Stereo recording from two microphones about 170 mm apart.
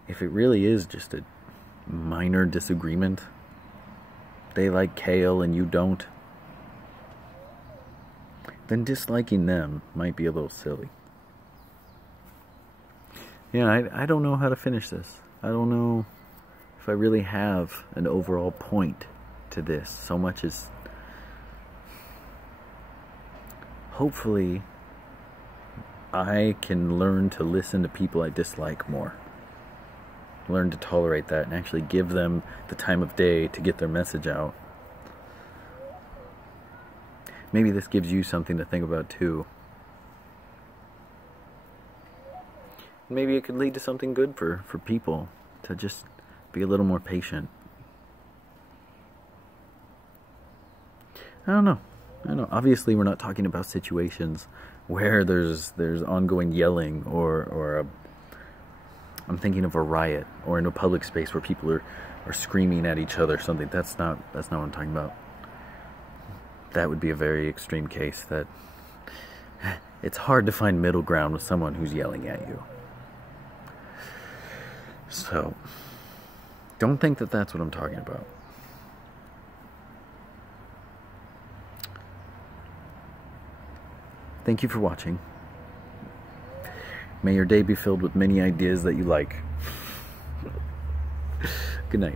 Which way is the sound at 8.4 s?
5° left (ahead or behind).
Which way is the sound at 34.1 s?
15° left (ahead or behind).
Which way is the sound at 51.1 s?
5° left (ahead or behind).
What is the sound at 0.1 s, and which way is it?
Speech, 15° left (ahead or behind).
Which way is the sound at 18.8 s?
10° left (ahead or behind).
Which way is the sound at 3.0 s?
10° right (ahead or behind).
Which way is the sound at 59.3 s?
5° left (ahead or behind).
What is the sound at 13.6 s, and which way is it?
Speech, 15° left (ahead or behind).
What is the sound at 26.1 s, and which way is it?
Speech, 15° left (ahead or behind).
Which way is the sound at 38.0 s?
10° left (ahead or behind).